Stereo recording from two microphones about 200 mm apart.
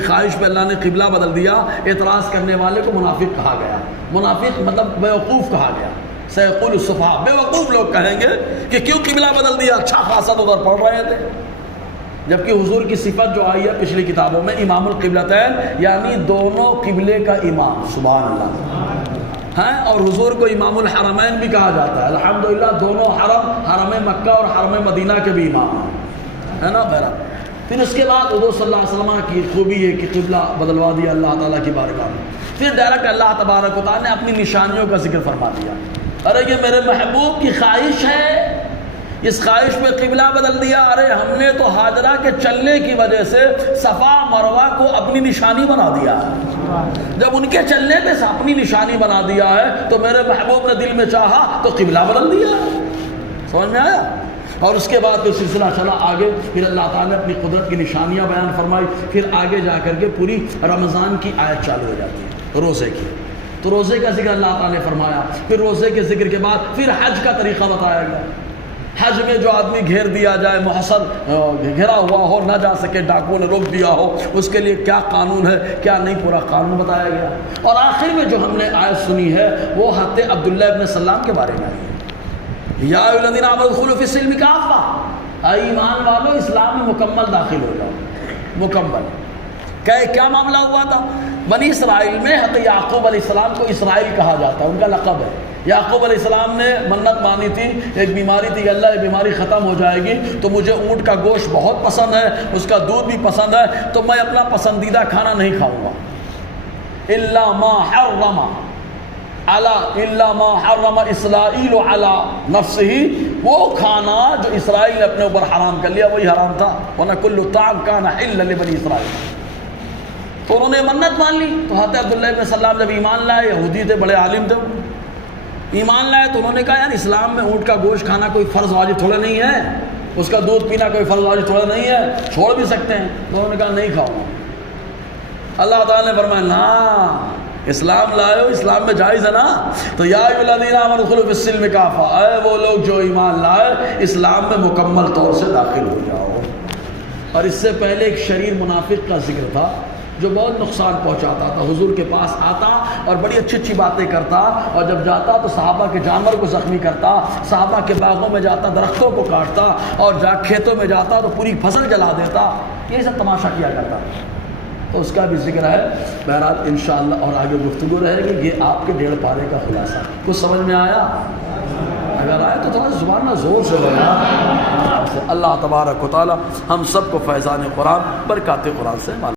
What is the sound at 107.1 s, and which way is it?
A man's voice, 50° right (ahead or behind).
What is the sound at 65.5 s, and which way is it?
A man's voice, 50° right (ahead or behind).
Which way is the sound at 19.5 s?
60° right (ahead or behind).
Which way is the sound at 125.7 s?
60° right (ahead or behind).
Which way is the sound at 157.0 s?
50° right (ahead or behind).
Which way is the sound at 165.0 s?
55° right (ahead or behind).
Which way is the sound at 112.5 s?
45° right (ahead or behind).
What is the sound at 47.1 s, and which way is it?
A woman's voice, 60° right (ahead or behind).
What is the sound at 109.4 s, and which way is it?
A man's voice, 45° right (ahead or behind).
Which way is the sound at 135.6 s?
55° right (ahead or behind).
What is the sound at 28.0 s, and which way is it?
A man's voice, 45° right (ahead or behind).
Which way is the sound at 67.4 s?
50° right (ahead or behind).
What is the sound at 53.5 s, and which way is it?
A woman's voice, 60° right (ahead or behind).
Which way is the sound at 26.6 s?
55° right (ahead or behind).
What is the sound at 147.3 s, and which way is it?
A man's voice, 50° right (ahead or behind).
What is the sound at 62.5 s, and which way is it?
A woman's voice, 55° right (ahead or behind).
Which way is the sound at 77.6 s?
50° right (ahead or behind).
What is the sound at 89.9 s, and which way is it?
A man's voice, 65° right (ahead or behind).